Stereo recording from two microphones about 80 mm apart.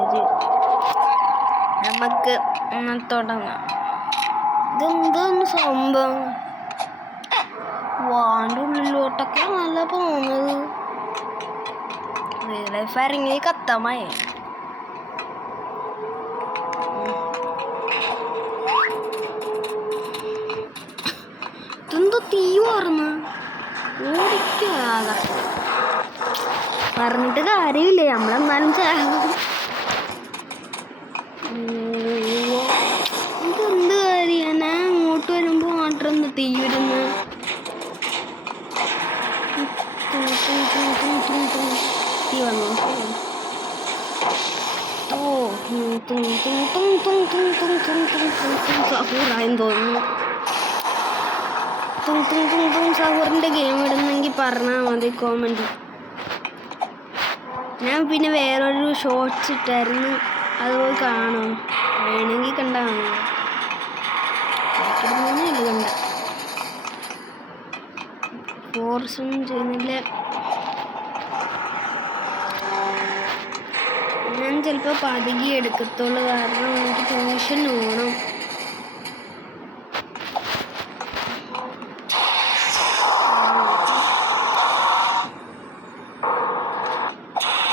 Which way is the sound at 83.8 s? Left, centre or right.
Right.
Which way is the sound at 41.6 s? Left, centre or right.
Left.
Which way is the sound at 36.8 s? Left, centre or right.
Left.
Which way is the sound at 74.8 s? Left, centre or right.
Right.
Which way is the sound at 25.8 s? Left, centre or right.
Left.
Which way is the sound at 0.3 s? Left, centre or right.
Right.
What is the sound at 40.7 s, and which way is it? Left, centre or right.
Music, right.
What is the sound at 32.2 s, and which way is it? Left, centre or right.
Music, right.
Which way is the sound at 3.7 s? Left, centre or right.
Right.